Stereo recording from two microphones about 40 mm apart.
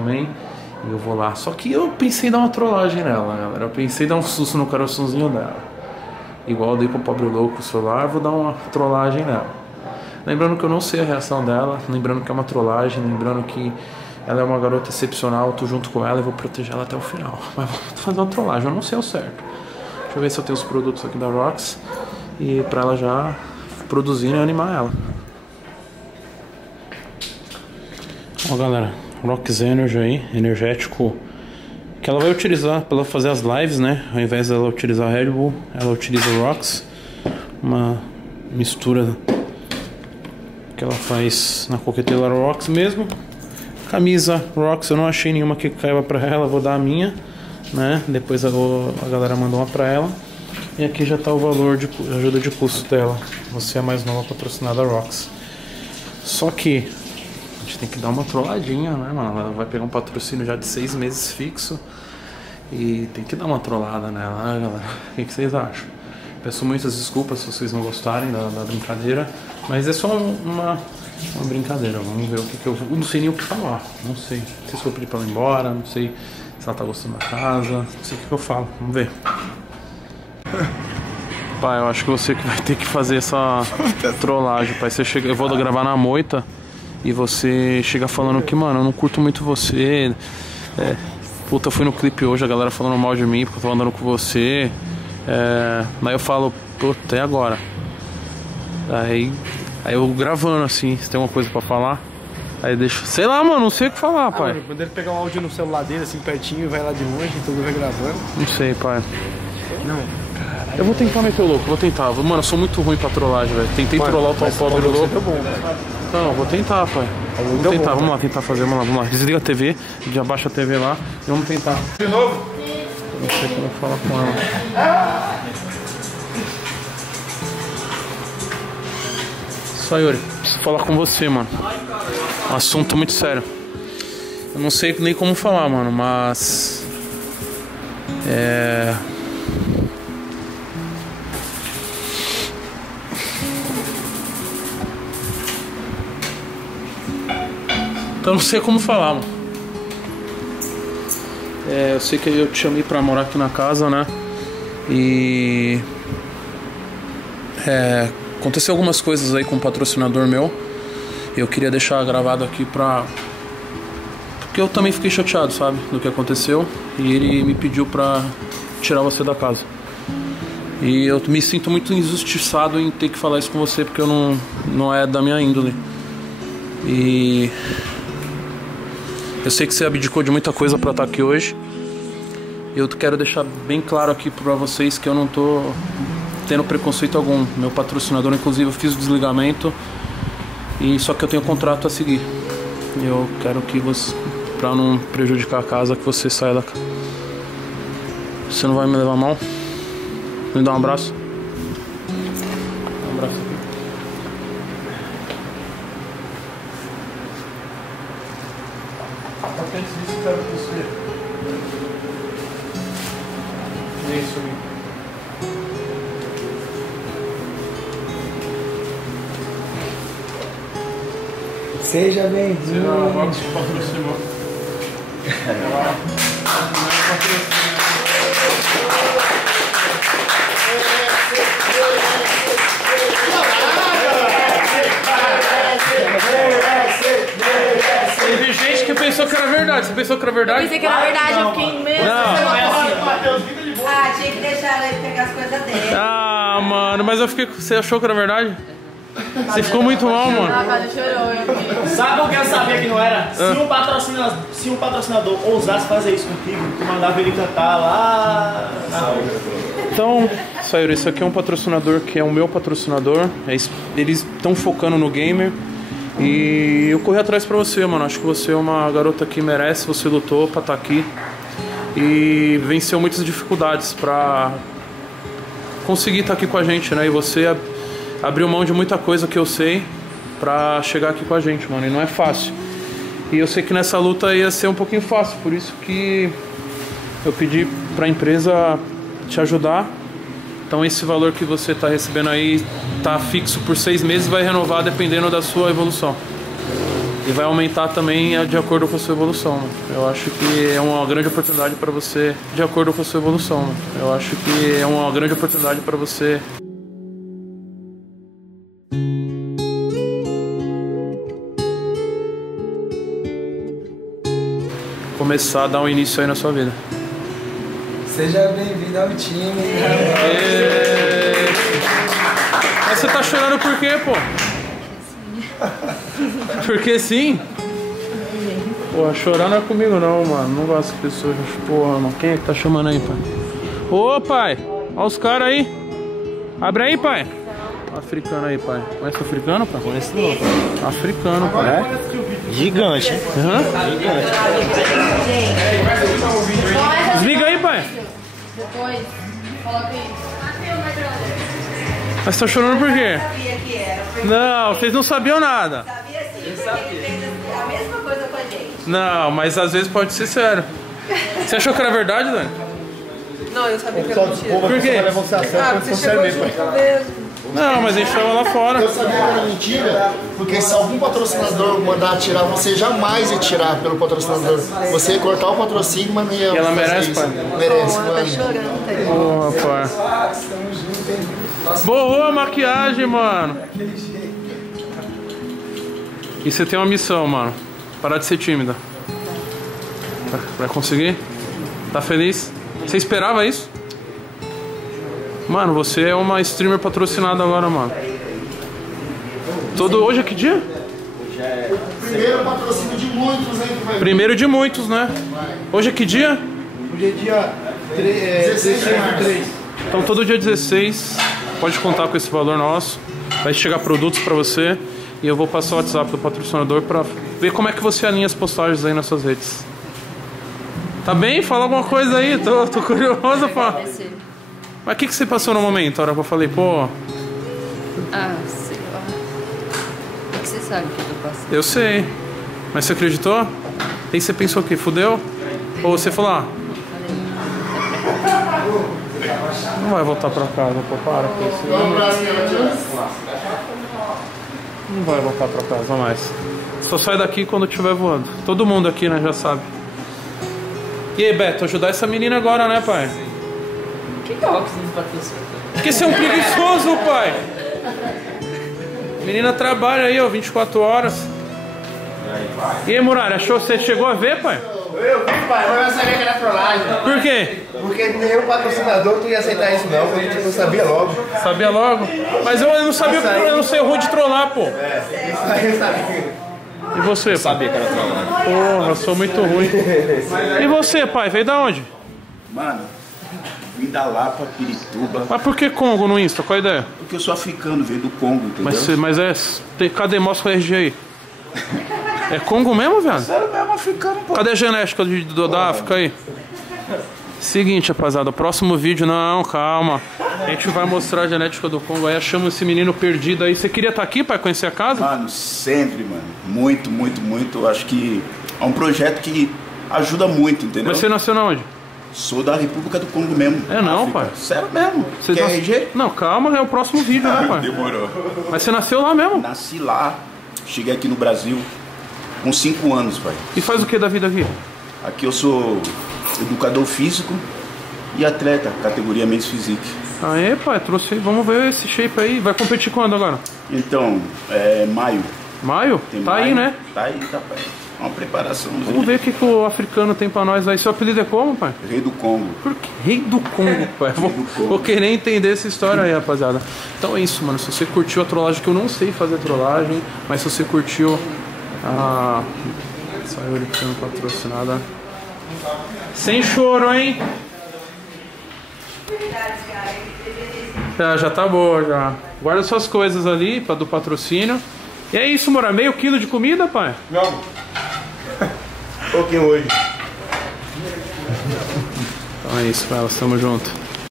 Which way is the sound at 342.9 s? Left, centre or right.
Centre.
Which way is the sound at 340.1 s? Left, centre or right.
Right.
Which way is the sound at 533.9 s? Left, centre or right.
Centre.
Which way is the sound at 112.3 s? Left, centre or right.
Centre.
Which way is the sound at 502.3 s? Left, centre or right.
Centre.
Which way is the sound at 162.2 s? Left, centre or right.
Centre.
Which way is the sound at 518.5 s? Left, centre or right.
Left.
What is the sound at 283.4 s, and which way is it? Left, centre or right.
Speech, centre.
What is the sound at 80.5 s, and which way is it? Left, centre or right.
Vehicle, centre.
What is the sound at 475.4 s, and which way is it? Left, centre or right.
Speech, right.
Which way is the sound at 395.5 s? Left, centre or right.
Centre.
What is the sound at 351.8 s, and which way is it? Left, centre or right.
Music, centre.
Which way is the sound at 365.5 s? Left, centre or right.
Centre.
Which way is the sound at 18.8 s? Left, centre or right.
Right.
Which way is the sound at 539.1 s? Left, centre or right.
Left.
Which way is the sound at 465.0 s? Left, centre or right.
Centre.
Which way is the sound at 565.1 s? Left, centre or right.
Left.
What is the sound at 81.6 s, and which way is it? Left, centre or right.
Speech, centre.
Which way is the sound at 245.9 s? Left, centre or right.
Left.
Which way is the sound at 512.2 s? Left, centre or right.
Centre.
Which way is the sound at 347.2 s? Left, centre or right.
Left.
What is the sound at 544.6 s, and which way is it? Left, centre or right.
Speech, centre.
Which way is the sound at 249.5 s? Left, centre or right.
Centre.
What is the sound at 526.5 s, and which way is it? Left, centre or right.
A man's voice, centre.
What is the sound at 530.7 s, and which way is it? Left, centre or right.
Speech, left.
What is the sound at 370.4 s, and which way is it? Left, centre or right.
A man's voice, centre.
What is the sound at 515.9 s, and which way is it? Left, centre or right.
Speech, left.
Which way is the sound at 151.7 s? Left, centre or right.
Centre.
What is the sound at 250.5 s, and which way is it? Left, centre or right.
Speech, right.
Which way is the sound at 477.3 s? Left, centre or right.
Centre.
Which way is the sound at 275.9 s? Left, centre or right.
Centre.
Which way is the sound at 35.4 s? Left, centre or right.
Centre.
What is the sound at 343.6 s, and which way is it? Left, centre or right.
Speech, centre.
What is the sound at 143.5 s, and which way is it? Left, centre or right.
Music, centre.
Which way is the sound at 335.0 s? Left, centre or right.
Centre.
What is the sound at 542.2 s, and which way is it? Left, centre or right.
A man's voice, centre.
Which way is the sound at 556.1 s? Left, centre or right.
Centre.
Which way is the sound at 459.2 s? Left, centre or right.
Centre.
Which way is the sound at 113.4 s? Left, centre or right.
Left.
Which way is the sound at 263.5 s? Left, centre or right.
Left.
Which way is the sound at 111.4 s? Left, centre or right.
Right.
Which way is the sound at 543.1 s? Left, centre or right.
Left.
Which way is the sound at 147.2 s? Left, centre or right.
Centre.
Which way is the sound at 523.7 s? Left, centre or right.
Left.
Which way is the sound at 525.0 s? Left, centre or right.
Centre.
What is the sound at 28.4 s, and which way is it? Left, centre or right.
Speech, centre.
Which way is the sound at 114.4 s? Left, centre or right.
Centre.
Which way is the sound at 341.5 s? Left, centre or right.
Right.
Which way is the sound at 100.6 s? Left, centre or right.
Left.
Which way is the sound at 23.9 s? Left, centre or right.
Centre.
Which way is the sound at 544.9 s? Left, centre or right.
Centre.